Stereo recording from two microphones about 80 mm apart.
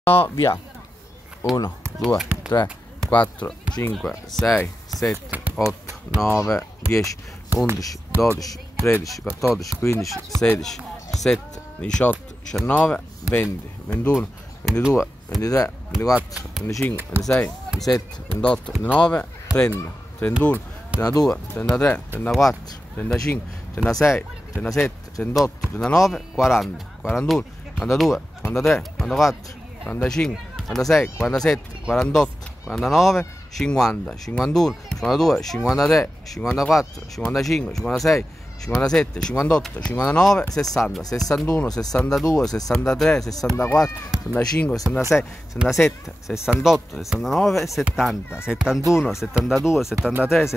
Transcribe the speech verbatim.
No, via. uno, due, tre, quattro, cinque, sei, sette, otto, nove, dieci, undici, dodici, tredici, quattordici, quindici, sedici, diciassette, diciotto, diciannove, venti, ventuno, ventidue, ventitré, ventiquattro, venticinque, ventisei, ventisette, ventotto, ventinove, trenta, trentuno, trentadue, trentatré, trentaquattro, trentacinque, trentasei, trentasette, trentotto, trentanove, quaranta, quarantuno, quarantadue, quarantatré, quarantaquattro, quarantacinque, quarantasei, quarantasette, quarantotto, quarantanove, cinquanta, cinquantuno, cinquantadue, cinquantatré, cinquantaquattro, cinquantacinque, cinquantasei, cinquantasette, cinquantotto, cinquantanove, sessanta, sessantuno, sessantadue, sessantatré, sessantaquattro, sessantacinque, sessantasei, sessantasette, sessantotto, sessantanove, settanta, settantuno, settantadue, settantatré,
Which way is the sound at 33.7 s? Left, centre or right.
Centre.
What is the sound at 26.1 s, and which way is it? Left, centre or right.
Speech, centre.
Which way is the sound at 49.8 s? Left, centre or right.
Centre.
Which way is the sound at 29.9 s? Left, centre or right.
Centre.